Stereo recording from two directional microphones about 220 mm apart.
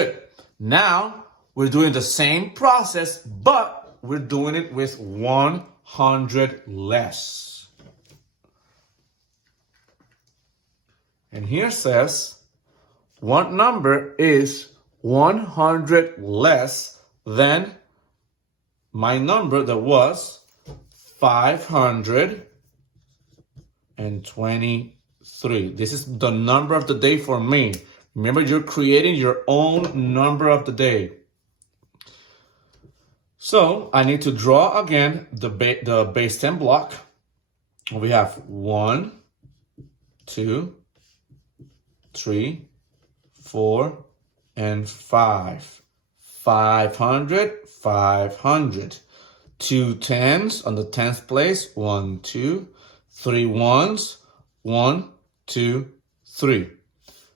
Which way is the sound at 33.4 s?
30° right (ahead or behind).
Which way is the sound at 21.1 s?
30° right (ahead or behind).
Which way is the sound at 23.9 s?
30° right (ahead or behind).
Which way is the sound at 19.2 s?
25° right (ahead or behind).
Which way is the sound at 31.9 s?
20° right (ahead or behind).